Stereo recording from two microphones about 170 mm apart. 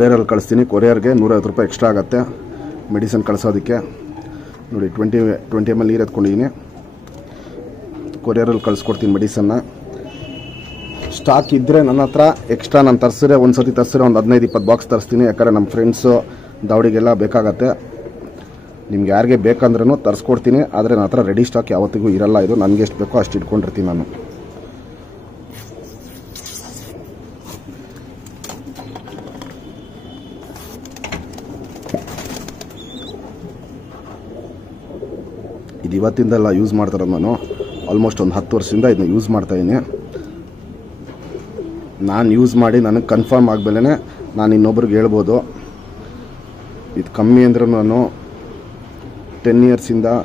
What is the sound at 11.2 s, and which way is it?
Speech, 20° left (ahead or behind).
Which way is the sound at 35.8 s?
5° right (ahead or behind).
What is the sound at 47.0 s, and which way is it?
A man's voice, centre (ahead or behind).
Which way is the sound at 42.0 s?
Centre (ahead or behind).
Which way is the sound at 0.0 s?
5° left (ahead or behind).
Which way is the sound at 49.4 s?
Centre (ahead or behind).